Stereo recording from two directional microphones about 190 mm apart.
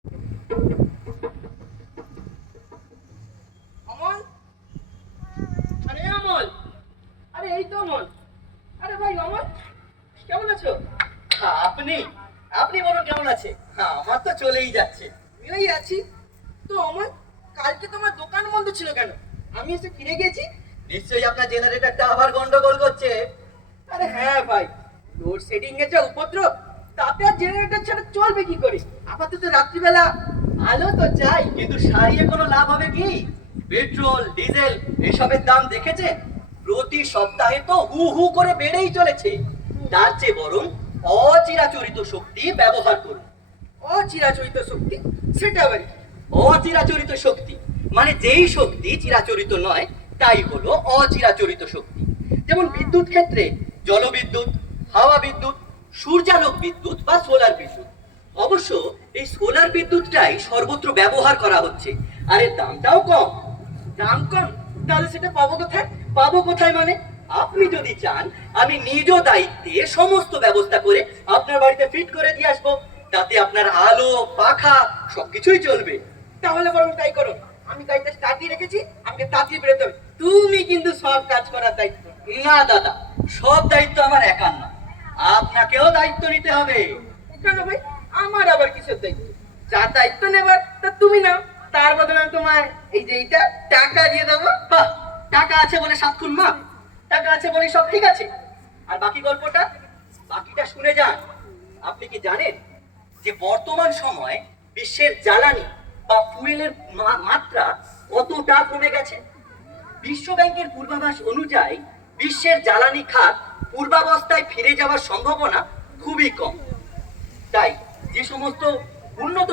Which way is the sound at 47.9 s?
45° right (ahead or behind).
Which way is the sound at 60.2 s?
70° right (ahead or behind).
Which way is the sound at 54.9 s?
55° right (ahead or behind).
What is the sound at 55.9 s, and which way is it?
A man's voice, 40° right (ahead or behind).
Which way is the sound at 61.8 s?
25° right (ahead or behind).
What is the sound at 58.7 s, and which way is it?
A man's voice, 80° right.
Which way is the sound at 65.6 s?
20° right (ahead or behind).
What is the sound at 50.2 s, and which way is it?
A man's voice, 60° right (ahead or behind).